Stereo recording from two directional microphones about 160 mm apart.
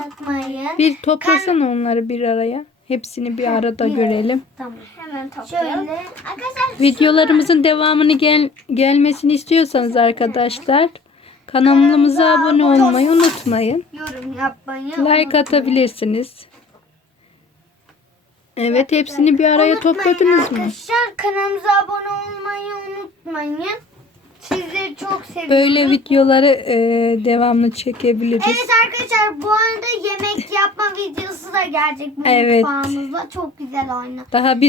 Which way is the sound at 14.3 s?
5° right (ahead or behind).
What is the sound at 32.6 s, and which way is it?
A woman's voice, 20° right (ahead or behind).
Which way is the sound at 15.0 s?
35° left (ahead or behind).